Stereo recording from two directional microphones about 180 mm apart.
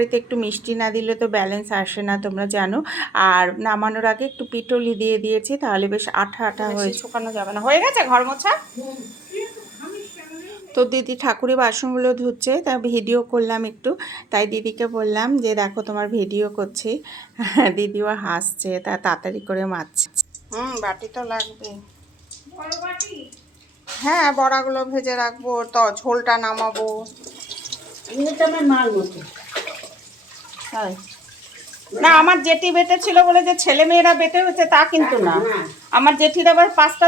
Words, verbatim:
এতে একটু মিষ্টি না দিলে তো ব্যালেন্স আসে না তোমরা জানো। আর নামানোর আগে একটু পিটলি দিয়ে দিয়েছি, তাহলে বেশ আঠা আঠা হয়ে শুকানো যাবে না। হয়ে গেছে ঘর মোছা? তো দিদি ঠাকুরের বাসনগুলো ধুচ্ছে, তা ভিডিও করলাম একটু, তাই দিদিকে বললাম যে দেখো তোমার ভিডিও করছি। দিদিও হাসছে, তা তাড়াতাড়ি করে মাজছে। হুম বাটি তো লাগবে। হ্যাঁ বড়াগুলো ভেজে রাখবো, তো ঝোলটা নামাবো। না আমার জেঠি বেটে ছিল বলে যে ছেলে মেয়েরা বেটে হচ্ছে তা কিন্তু না, আমার জেঠির আবার পাঁচটা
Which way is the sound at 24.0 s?
5° left (ahead or behind).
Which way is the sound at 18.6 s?
10° right (ahead or behind).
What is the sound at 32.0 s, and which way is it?
A woman's voice, 5° right (ahead or behind).